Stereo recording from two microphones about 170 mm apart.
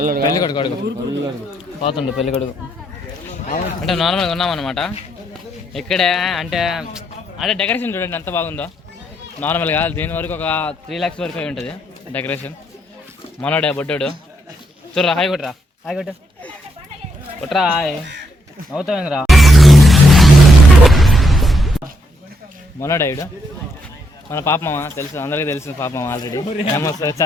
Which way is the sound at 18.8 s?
5° right (ahead or behind).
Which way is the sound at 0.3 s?
25° left (ahead or behind).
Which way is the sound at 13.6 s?
10° left (ahead or behind).